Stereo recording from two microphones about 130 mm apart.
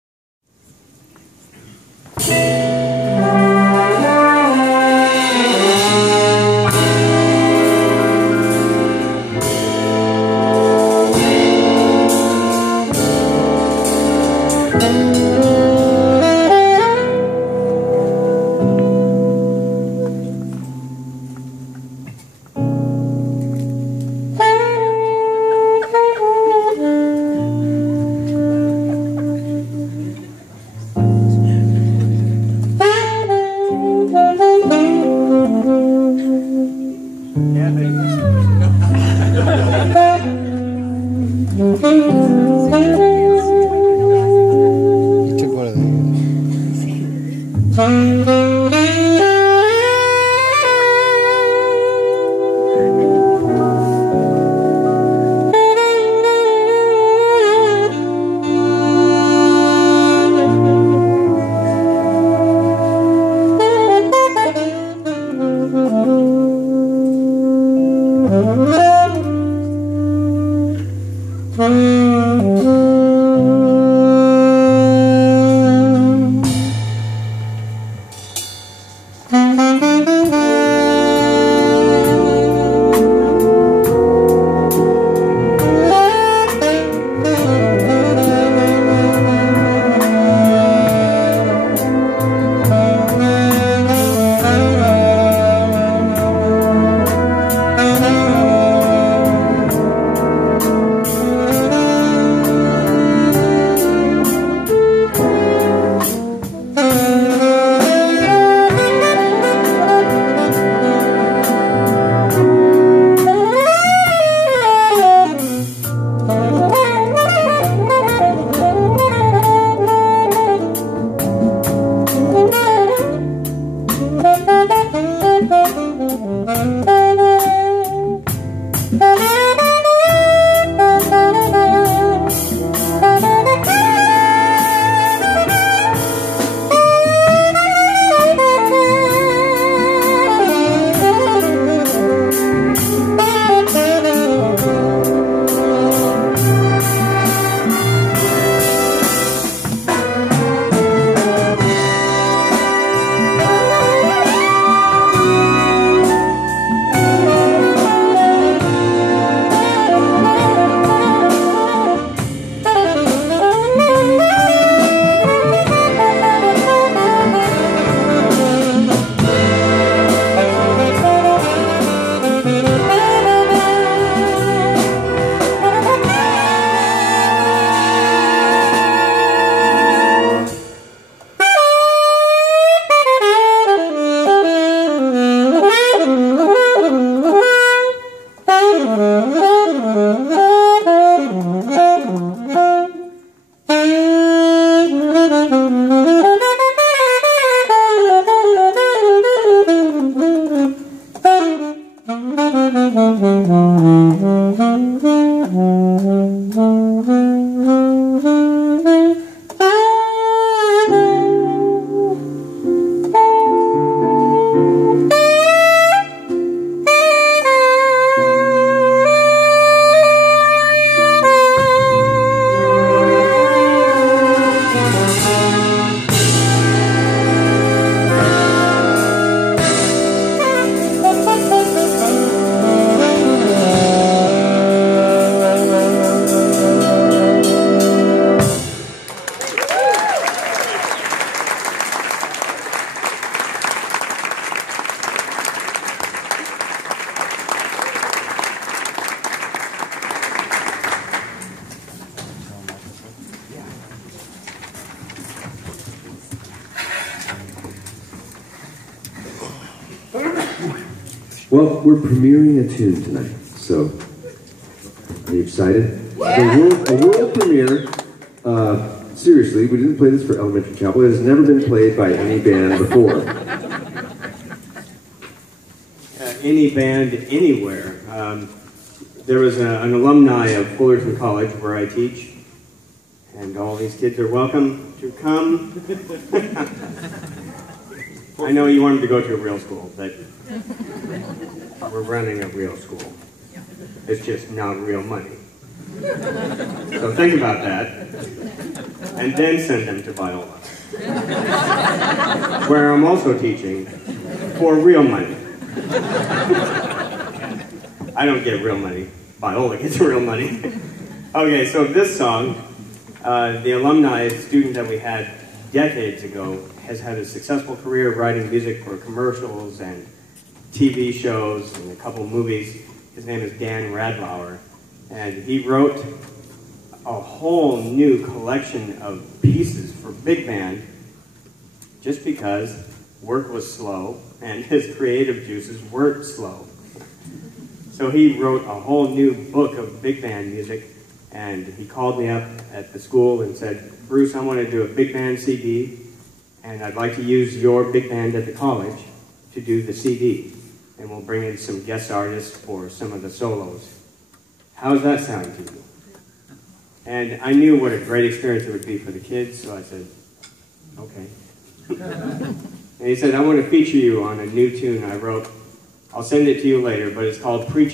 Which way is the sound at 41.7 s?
20° right (ahead or behind).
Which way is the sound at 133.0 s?
15° right (ahead or behind).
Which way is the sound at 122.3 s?
25° right (ahead or behind).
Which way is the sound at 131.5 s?
20° right (ahead or behind).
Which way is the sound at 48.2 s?
45° right (ahead or behind).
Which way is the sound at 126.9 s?
20° right (ahead or behind).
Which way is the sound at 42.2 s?
15° right (ahead or behind).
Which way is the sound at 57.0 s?
50° right (ahead or behind).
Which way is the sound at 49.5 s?
40° right (ahead or behind).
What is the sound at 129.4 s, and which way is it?
Music, 20° right (ahead or behind).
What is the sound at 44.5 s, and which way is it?
Singing bowl, 20° right (ahead or behind).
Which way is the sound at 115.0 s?
20° right (ahead or behind).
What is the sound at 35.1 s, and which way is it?
Music, 25° right (ahead or behind).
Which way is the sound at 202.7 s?
20° right (ahead or behind).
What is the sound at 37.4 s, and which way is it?
Music, 20° right (ahead or behind).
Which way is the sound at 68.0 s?
30° right (ahead or behind).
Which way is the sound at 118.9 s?
15° right (ahead or behind).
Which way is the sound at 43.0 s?
20° right (ahead or behind).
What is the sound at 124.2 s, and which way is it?
Music, 25° right (ahead or behind).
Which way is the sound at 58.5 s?
50° right (ahead or behind).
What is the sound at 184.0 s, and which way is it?
Saxophone, 25° right (ahead or behind).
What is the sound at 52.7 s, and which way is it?
Music, 15° right (ahead or behind).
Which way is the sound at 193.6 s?
20° right (ahead or behind).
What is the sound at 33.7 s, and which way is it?
Saxophone, 30° right (ahead or behind).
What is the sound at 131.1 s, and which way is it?
Saxophone, 20° right (ahead or behind).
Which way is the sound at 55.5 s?
55° right (ahead or behind).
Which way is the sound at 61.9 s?
25° left (ahead or behind).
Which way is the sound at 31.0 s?
25° right (ahead or behind).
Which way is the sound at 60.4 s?
Centre (ahead or behind).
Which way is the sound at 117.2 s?
25° right (ahead or behind).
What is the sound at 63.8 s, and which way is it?
Saxophone, 25° right (ahead or behind).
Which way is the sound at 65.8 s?
30° right (ahead or behind).